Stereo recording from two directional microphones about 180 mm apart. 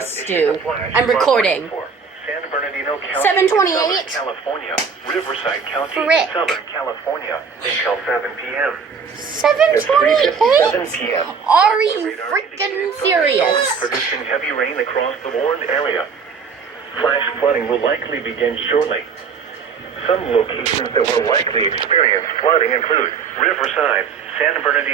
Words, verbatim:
Stu. I'm recording. San Bernardino County, seven twenty-eight. California, Riverside County, Southern California, until seven p.m. seven twenty-eight? Are you freaking serious? Producing heavy rain across the warned area. Flash flooding will likely begin shortly. Some locations that will likely experience flooding include Riverside, San Bernardino.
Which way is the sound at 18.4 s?
30° left (ahead or behind).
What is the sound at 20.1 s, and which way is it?
Speech, 30° left (ahead or behind).